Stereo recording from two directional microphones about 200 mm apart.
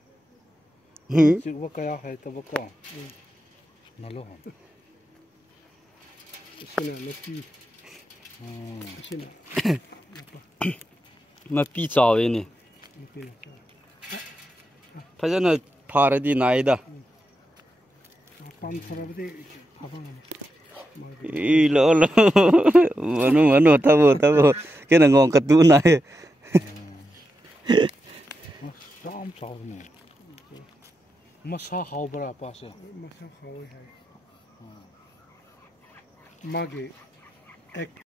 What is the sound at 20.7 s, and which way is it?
Speech, 5° right (ahead or behind).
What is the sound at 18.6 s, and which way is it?
Speech, 45° left (ahead or behind).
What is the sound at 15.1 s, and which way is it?
A man's voice, centre (ahead or behind).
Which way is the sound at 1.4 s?
40° left (ahead or behind).